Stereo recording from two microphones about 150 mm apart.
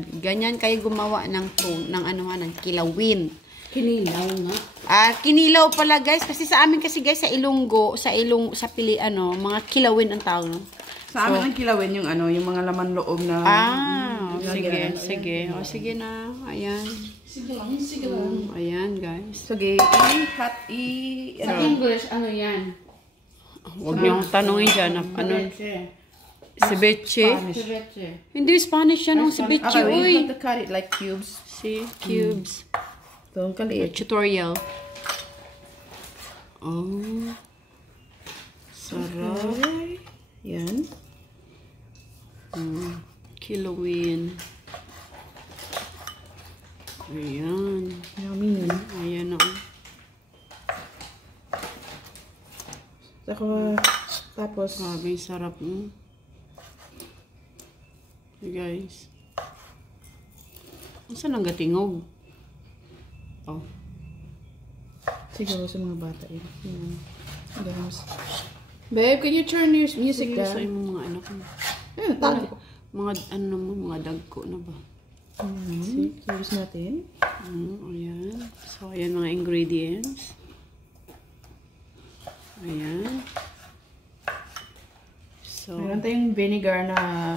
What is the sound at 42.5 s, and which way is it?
Speech, centre (ahead or behind).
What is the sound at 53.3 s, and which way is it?
Speech, 25° right (ahead or behind).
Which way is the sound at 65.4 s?
20° right (ahead or behind).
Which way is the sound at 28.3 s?
25° left (ahead or behind).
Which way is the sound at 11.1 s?
5° right (ahead or behind).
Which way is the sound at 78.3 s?
5° left (ahead or behind).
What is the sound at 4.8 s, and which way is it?
A woman's voice, 20° left (ahead or behind).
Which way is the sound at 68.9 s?
35° right (ahead or behind).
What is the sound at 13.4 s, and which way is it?
A woman's voice, 20° left (ahead or behind).